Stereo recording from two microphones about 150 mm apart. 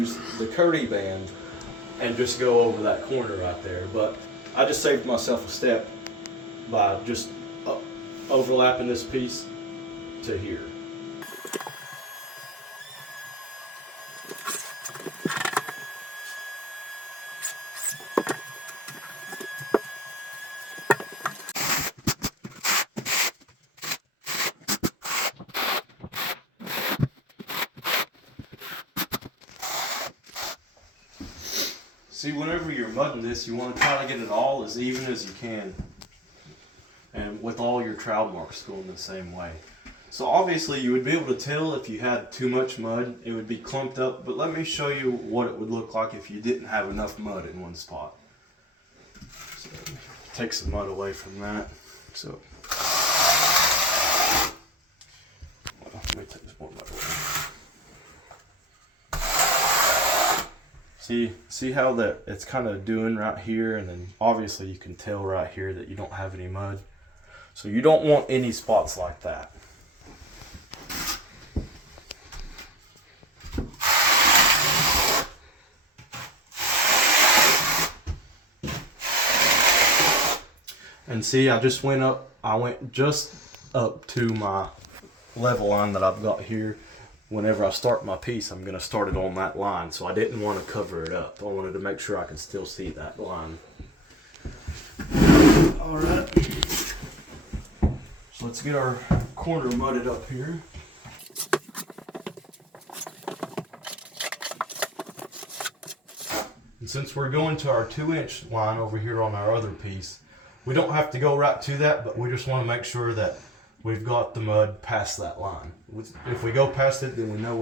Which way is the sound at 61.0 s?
25° right (ahead or behind).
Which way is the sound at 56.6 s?
25° right (ahead or behind).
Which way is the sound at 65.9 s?
5° left (ahead or behind).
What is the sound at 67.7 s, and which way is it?
Speech, 10° right (ahead or behind).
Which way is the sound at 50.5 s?
5° right (ahead or behind).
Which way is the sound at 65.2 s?
10° right (ahead or behind).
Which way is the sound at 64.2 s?
35° right (ahead or behind).